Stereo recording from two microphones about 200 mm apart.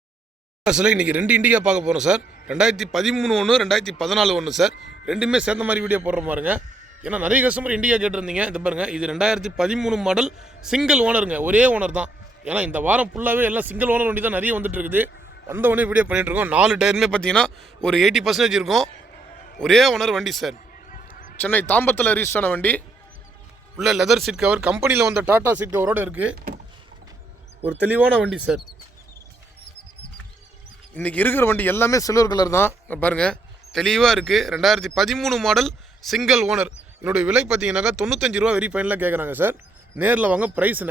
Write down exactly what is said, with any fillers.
Sir இன்றைக்கி ரெண்டு இண்டிகா பார்க்க போகிறோம் சார். ரெண்டாயிரத்தி பதிமூணு ஒன்று ரெண்டாயிரத்தி பதினாலு ஒன்று சார். ரெண்டுமே சேர்ந்த மாதிரி வீடியோ போடுற பாருங்க. ஏன்னா நிறைய கஸ்டமர் இண்டிகா கேட்டிருந்தீங்க. இந்த பாருங்கள், இது ரெண்டாயிரத்தி பதிமூணு மாடல் சிங்கிள் ஓனருங்க, ஒரே ஓனர் தான். ஏன்னா இந்த வாரம் ஃபுல்லாகவே எல்லாம் சிங்கிள் ஓனர் வண்டி தான் நிறைய வந்துட்டு இருக்குது. வந்த உடனே வீடியோ பண்ணிகிட்ருக்கோம். நாலு டயருமே பார்த்தீங்கன்னா ஒரு எயிட்டி பர்சன்டேஜ் இருக்கும். ஒரே ஓனர் வண்டி சார். சென்னை தாம்பரத்தில் ரீஸ்டான வண்டி. உள்ள லெதர் சீட் கவர், கம்பெனியில் வந்த டாட்டா சீட் கவரோடு இருக்குது. ஒரு தெளிவான வண்டி சார். இன்றைக்கி இருக்கிற வண்டி எல்லாமே சில்வர் கலர் தான் பாருங்கள், தெளிவாக இருக்குது. ரெண்டாயிரத்தி பதிமூணு மாடல் சிங்கிள் ஓனர். என்னுடைய விலை பார்த்தீங்கன்னாக்கா தொண்ணூத்தஞ்சு ரூபா வெரி ஃபைனலாக கேட்குறாங்க சார். நேரில் வாங்க, ப்ரைஸ்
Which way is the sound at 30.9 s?
10° left (ahead or behind).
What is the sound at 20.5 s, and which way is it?
Basketball bounce, 45° left (ahead or behind).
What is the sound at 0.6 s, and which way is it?
A man's voice, 5° right (ahead or behind).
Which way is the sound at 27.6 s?
5° right (ahead or behind).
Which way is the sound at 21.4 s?
10° left (ahead or behind).